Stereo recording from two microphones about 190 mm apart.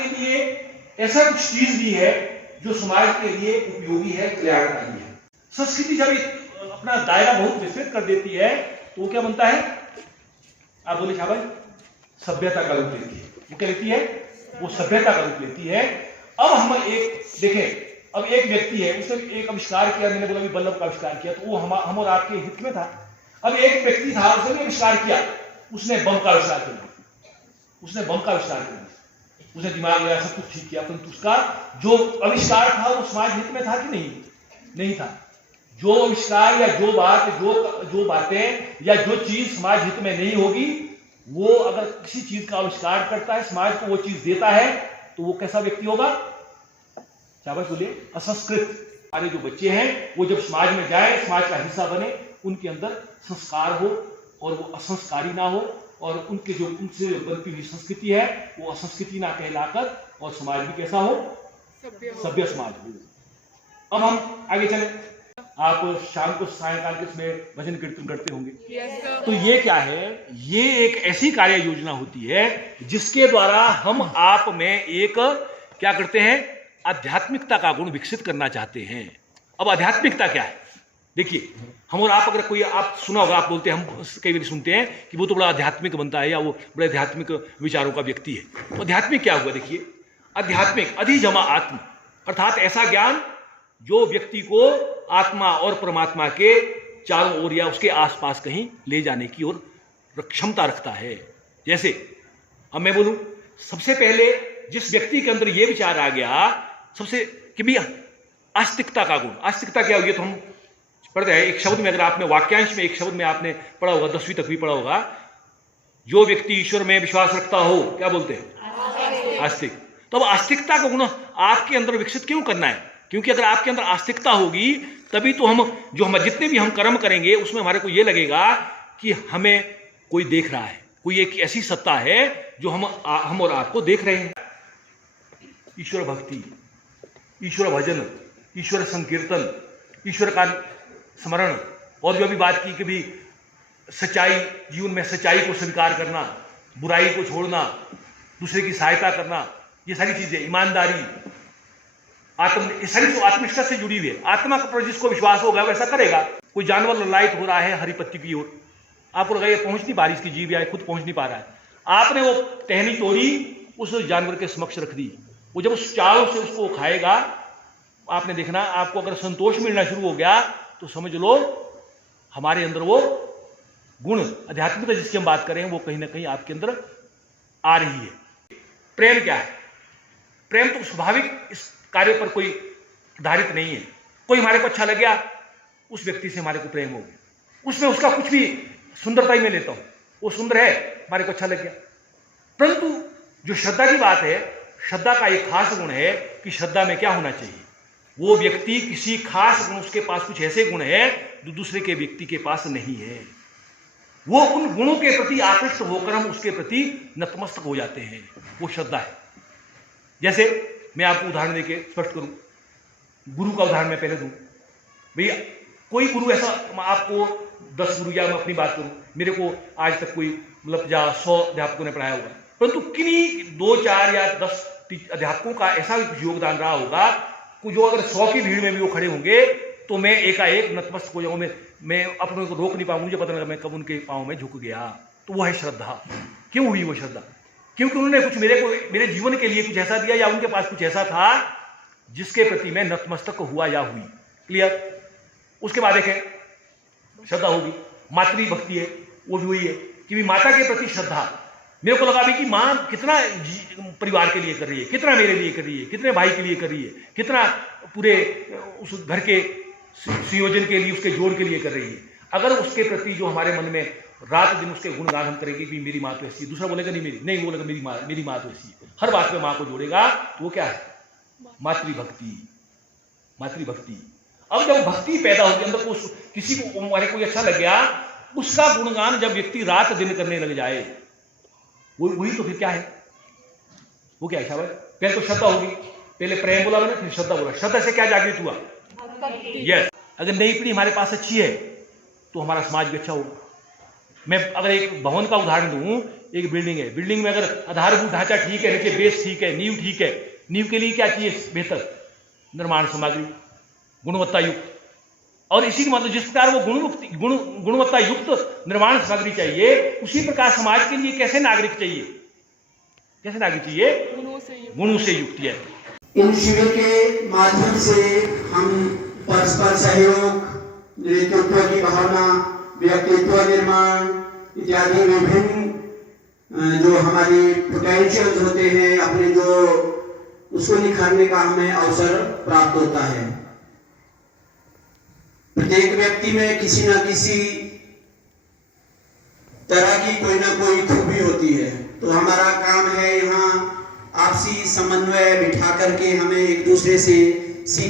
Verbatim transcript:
लिए ऐसा कुछ चीज भी है जो समाज के लिए उपयोगी है, कल्याणकारी है। संस्कृति जब अपना दायरा बहुत विस्तृत कर देती है तो वो क्या बनता है, आप बोले शाह भाई, सभ्यता का रूप लेती है। वो क्या लेती है, वो सभ्यता का रूप लेती है। अब हम एक देखें, अब एक व्यक्ति है, उसने एक आविष्कार किया, मैंने बोला बल्ब का आविष्कार किया, तो वो हम हम और आपके हित में था। अब एक व्यक्ति था, उसने आविष्कार किया, उसने बम का आविष्कार किया, उसने बम का आविष्कार किया, उसने दिमाग लगाया, सब कुछ ठीक किया, परंतु उसका जो आविष्कार था वो समाज हित में था कि नहीं, नहीं था। जो आविष्कार या जो बात जो जो बातें या जो चीज समाज हित में नहीं होगी, वो अगर किसी चीज का आविष्कार करता है, समाज को वो चीज देता है, तो वो कैसा व्यक्ति होगा, शाबाश बोलिए, असंस्कृत। हमारे जो बच्चे हैं वो जब समाज में जाए, समाज का हिस्सा बने, उनके अंदर संस्कार हो और वो असंस्कारी ना हो, और उनके जो उनसे बनती हुई संस्कृति है वो असंस्कृति ना कहलाकर और समाज भी कैसा हो, सभ्य समाज हो। अब हम आगे चले। आप शाम को सायंकाल के इसमें भजन कीर्तन करते होंगे, yes, तो ये क्या है, ये एक ऐसी कार्य योजना होती है जिसके द्वारा हम आप में एक क्या करते हैं, आध्यात्मिकता का गुण विकसित करना चाहते हैं। अब आध्यात्मिकता क्या है, देखिए हम और आप, अगर कोई आप सुना होगा, आप बोलते हैं, हम कई बार सुनते हैं कि वो तो बड़ा आध्यात्मिक बनता है या वो बड़े आध्यात्मिक विचारों का व्यक्ति है। तो आध्यात्मिक क्या हुआ, देखिए आध्यात्मिक अधिजमा आत्म, अर्थात ऐसा ज्ञान जो व्यक्ति को आत्मा और परमात्मा के चारों ओर या उसके आसपास कहीं ले जाने की ओर क्षमता रखता है। जैसे अब मैं बोलूं, सबसे पहले जिस व्यक्ति के अंदर यह विचार आ गया सबसे कि भी आस्तिकता का गुण, आस्तिकता क्या हुई, तो हम पढ़ते हैं एक शब्द में, अगर आपने वाक्यांश में एक शब्द में आपने पढ़ा होगा, दसवीं तक भी पढ़ा होगा, जो व्यक्ति ईश्वर में विश्वास रखता हो, क्या बोलते हैं, आस्तिक। तो अब आस्तिकता का गुण आपके अंदर विकसित क्यों करना है, क्योंकि अगर आपके अंदर आस्तिकता होगी तभी तो हम जो हम जितने भी हम कर्म करेंगे उसमें हमारे को ये लगेगा कि हमें कोई देख रहा है, कोई एक ऐसी सत्ता है जो हम हम और आपको देख रहे हैं। ईश्वर भक्ति, ईश्वर भजन, ईश्वर संकीर्तन, ईश्वर का स्मरण, और जो अभी बात की कि भी सच्चाई, जीवन में सच्चाई को स्वीकार करना, बुराई को छोड़ना, दूसरे की सहायता करना, ये सारी चीजें, ईमानदारी, आत्म, ये सारी जो आत्मनिष्ठा से जुड़ी हुई है। आत्मा पर जिसको विश्वास होगा वैसा करेगा। कोई जानवर ललायत हो रहा है हरी पत्ती की ओर, आपको लगा ये पहुंच नहीं पा रही, इसकी जीव या खुद पहुंच नहीं पा रहा है, आपने वो टहनी तोड़ी, उस जानवर के समक्ष रख दी, वो जब उस चारों से उसको खाएगा, आपने देखना, आपको अगर संतोष मिलना शुरू हो गया तो समझ लो हमारे अंदर वो गुण, आध्यात्मिकता जिसकी हम बात करें, वो कहीं ना कहीं आपके अंदर आ रही है। प्रेम क्या है, प्रेम तो स्वाभाविक इस कार्य पर कोई आधारित नहीं है। कोई हमारे को अच्छा लग गया, उस व्यक्ति से हमारे को प्रेम हो गया, उसमें उसका कुछ भी सुंदरता ही मैं लेता हूं, वो सुंदर है, हमारे को अच्छा लग गया, परंतु जो श्रद्धा की बात है, श्रद्धा का एक खास गुण है कि श्रद्धा में क्या होना चाहिए, वो व्यक्ति किसी खास गुण, उसके पास कुछ ऐसे गुण है जो दूसरे के व्यक्ति के पास नहीं है। वो उन गुणों के प्रति आकृष्ट होकर हम उसके प्रति नतमस्तक हो जाते हैं, वो श्रद्धा है। जैसे मैं आपको उदाहरण देके स्पष्ट करूं, गुरु का उदाहरण मैं पहले दूं। भैया कोई गुरु ऐसा, आपको दस गुरु, या मैं अपनी बात करूं, मेरे को आज तक कोई मतलब या सौ अध्यापकों ने पढ़ाया होगा, परंतु किन्हीं दो चार या दस अध्यापकों का ऐसा योगदान रहा होगा जो अगर सौ की भीड़ में भी वो खड़े होंगे तो मैं एकाएक नतमस्तक हो जाऊं, मैं मैं अपने को रोक नहीं पाऊंगा, मुझे पता लगा मैं कब उनके पांव में झुक गया। तो वो है श्रद्धा। क्यों हुई वो श्रद्धा? क्योंकि उन्होंने कुछ मेरे को, मेरे जीवन के लिए कुछ ऐसा दिया, या उनके पास कुछ ऐसा था जिसके प्रति मैं नतमस्तक हुआ या हुई। क्लियर? उसके बाद देखें, श्रद्धा होगी, मातृ भक्ति है, वो भी हुई है कि माता के प्रति श्रद्धा। मेरे को लगा भी कि माँ कितना परिवार के लिए कर रही है, कितना मेरे लिए कर रही है, कितने भाई के लिए कर रही है, कितना पूरे उस घर के संयोजन के लिए, उसके जोड़ के लिए कर रही है। अगर उसके प्रति जो हमारे मन में रात दिन उसके गुणगान हम करेंगे कि मेरी माँ तो ऐसी है, दूसरा बोलेगा नहीं मेरी नहीं बोलेगा मेरी माँ मेरी माँ तो ऐसी है, हर बात में माँ को जोड़ेगा, तो वो क्या है? मातृभक्ति। मातृभक्ति। अब जब भक्ति पैदा होगी अंदर को, किसी को हमारे कोई अच्छा लग गया, उसका गुणगान जब व्यक्ति रात दिन करने लग जाए, वो वही तो फिर क्या है? वो क्या है शाबाश? पहले तो श्रद्धा होगी, पहले प्रेम बोला मैंने, फिर श्रद्धा बोला। श्रद्धा से क्या जागृत हुआ? यस। अगर नई पीढ़ी हमारे पास अच्छी है तो हमारा समाज भी अच्छा होगा। मैं अगर एक भवन का उदाहरण दूं, एक बिल्डिंग है, बिल्डिंग में अगर आधारभूत ढांचा ठीक है, नीचे बेस ठीक है, नींव ठीक है, नींव के लिए क्या चाहिए? बेहतर निर्माण सामग्री, गुणवत्ता युक्त। और इसी मतलब जिस प्रकार वो गुण गुण गुणवत्ता युक्त निर्माण सामग्री चाहिए, उसी प्रकार समाज के लिए कैसे नागरिक चाहिए? कैसे नागरिक चाहिए? गुणों से युक्त है। इन शिविर के माध्यम से हम परस्पर सहयोग, नेतृत्व की भावना, व्यक्तित्व निर्माण इत्यादि विभिन्न जो हमारी पोटेंशियल्स होते हैं अपने, जो उसको निखारने का हमें अवसर प्राप्त होता है। प्रत्येक व्यक्ति में किसी ना किसी तरह की कोई ना कोई खूबी होती है, तो हमारा काम है यहाँ आपसी समन्वय बिठा करके हमें एक दूसरे से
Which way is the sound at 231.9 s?
15° right (ahead or behind).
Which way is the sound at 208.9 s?
10° right (ahead or behind).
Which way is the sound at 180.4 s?
10° right (ahead or behind).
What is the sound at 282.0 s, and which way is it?
A man's voice, 5° right (ahead or behind).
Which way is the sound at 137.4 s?
10° right (ahead or behind).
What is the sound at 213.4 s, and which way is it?
A man's voice, 10° right (ahead or behind).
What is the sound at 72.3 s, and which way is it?
A man's voice, 15° left (ahead or behind).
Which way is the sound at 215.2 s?
10° right (ahead or behind).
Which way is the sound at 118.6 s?
45° right (ahead or behind).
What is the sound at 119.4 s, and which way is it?
A man's voice, centre (ahead or behind).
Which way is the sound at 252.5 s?
10° right (ahead or behind).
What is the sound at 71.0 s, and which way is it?
A man's voice, 5° right (ahead or behind).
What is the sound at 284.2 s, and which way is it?
A man's voice, 10° right (ahead or behind).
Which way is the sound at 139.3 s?
15° right (ahead or behind).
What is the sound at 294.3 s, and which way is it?
A man's voice, 10° right (ahead or behind).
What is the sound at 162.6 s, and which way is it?
A man's voice, 10° right (ahead or behind).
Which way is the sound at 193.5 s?
10° right (ahead or behind).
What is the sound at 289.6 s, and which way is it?
A man's voice, 10° right (ahead or behind).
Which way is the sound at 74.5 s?
Centre (ahead or behind).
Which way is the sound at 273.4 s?
10° right (ahead or behind).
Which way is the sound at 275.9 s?
10° right (ahead or behind).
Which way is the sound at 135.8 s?
10° right (ahead or behind).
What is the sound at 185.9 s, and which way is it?
A man's voice, 15° right (ahead or behind).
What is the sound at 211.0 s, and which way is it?
A man's voice, 5° right (ahead or behind).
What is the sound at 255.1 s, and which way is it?
A man's voice, 10° right (ahead or behind).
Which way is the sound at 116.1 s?
Centre (ahead or behind).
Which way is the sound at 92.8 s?
15° left (ahead or behind).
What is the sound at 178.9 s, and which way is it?
A man's voice, 5° right (ahead or behind).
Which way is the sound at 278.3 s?
5° right (ahead or behind).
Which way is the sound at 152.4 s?
10° right (ahead or behind).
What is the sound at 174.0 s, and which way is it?
A man's voice, 10° right (ahead or behind).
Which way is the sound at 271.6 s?
10° right (ahead or behind).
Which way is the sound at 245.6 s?
10° right (ahead or behind).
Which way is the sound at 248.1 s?
15° right (ahead or behind).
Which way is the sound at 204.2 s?
10° right (ahead or behind).